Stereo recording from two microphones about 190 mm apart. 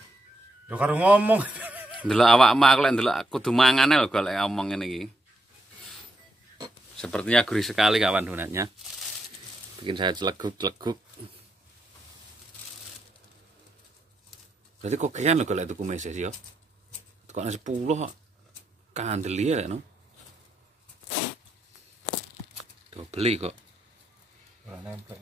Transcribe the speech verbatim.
Yo karo ngomong. Ndelok awakmu aku lek ndelok kudu mangane lho golek ngomong ngene iki. Sepertinya gurih sekali kawan donatnya. Bikin saya celeguk-celeguk. Berarti kok kayan lho golek tuku meses yo. Kok ana sepuluh kok kandeli ya no. Tuh beli kok.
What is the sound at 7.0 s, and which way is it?
A man's voice, 5° left (ahead or behind).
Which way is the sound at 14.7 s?
35° right (ahead or behind).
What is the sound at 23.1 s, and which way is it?
Speech, 35° right (ahead or behind).